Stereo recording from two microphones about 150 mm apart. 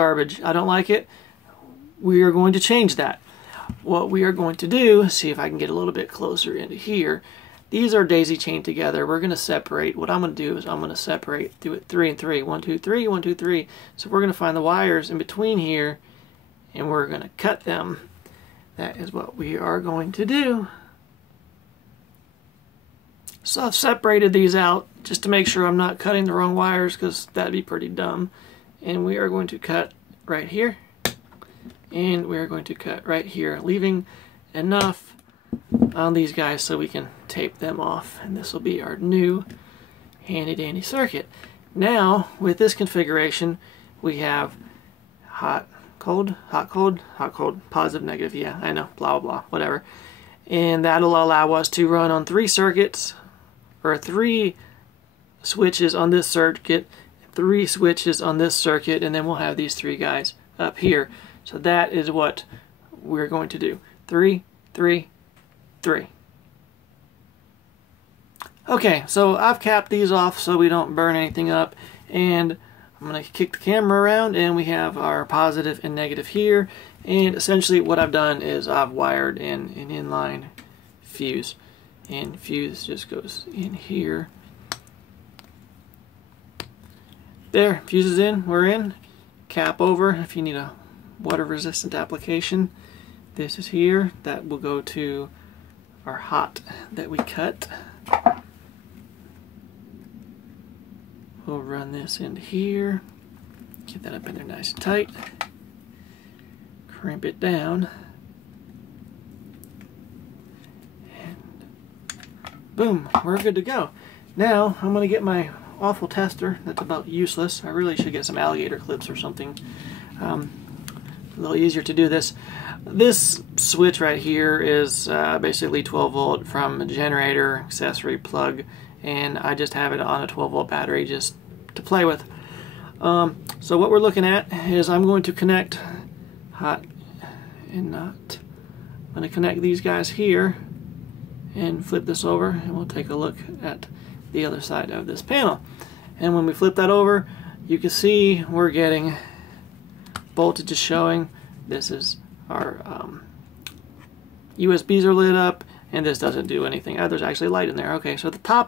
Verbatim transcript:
garbage. I don't like it. We are going to change that. What we are going to do, see if I can get a little bit closer into here. These are daisy chained together. We're going to separate. What I'm going to do is I'm going to separate, do it three and three. One, two, three, one, two, three. So we're going to find the wires in between here, and we're going to cut them. That is what we are going to do. So I've separated these out just to make sure I'm not cutting the wrong wires, because that'd be pretty dumb. And we are going to cut right here. And we are going to cut right here, leaving enough on these guys so we can tape them off. And this will be our new handy dandy circuit. Now, with this configuration, we have hot, cold, hot, cold, hot, cold, positive, negative, yeah, I know, blah, blah, blah, whatever. And that'll allow us to run on three circuits, or three switches on this circuit, three switches on this circuit, and then we'll have these three guys up here. So that is what we're going to do. Three, three, three. Okay, so I've capped these off so we don't burn anything up, and I'm going to kick the camera around, and we have our positive and negative here. And essentially what I've done is I've wired in an inline fuse, and fuse just goes in here. There, fuse is in, we're in. Cap over if you need a water resistant application. This is here. That will go to our hot that we cut. We'll run this into here. Get that up in there nice and tight. Crimp it down. And boom, we're good to go. Now I'm going to get my awful tester. That's about useless. I really should get some alligator clips or something. Um, a little easier to do this. This switch right here is uh, basically twelve volt from a generator accessory plug, and I just have it on a twelve volt battery just to play with. Um, so what we're looking at is I'm going to connect hot and not. I'm going to connect these guys here and flip this over, and we'll take a look at the other side of this panel. And when we flip that over, you can see we're getting voltages showing. This is our um, U S Bs are lit up, and this doesn't do anything. Oh, there's actually light in there. Okay, so the top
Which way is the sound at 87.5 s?
30° left (ahead or behind).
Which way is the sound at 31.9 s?
30° left (ahead or behind).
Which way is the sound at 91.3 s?
30° left (ahead or behind).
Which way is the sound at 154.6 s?
25° left (ahead or behind).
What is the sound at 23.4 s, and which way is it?
Speech, 25° left (ahead or behind).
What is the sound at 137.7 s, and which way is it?
Speech, 35° left (ahead or behind).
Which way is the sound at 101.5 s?
30° left (ahead or behind).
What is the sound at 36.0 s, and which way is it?
Speech, 30° left (ahead or behind).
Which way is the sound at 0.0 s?
25° left (ahead or behind).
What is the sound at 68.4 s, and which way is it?
Speech, 25° left (ahead or behind).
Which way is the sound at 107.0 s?
40° left (ahead or behind).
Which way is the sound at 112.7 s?
40° left (ahead or behind).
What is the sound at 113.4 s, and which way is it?
Speech, 25° left (ahead or behind).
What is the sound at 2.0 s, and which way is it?
Speech, 25° left (ahead or behind).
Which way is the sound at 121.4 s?
20° left (ahead or behind).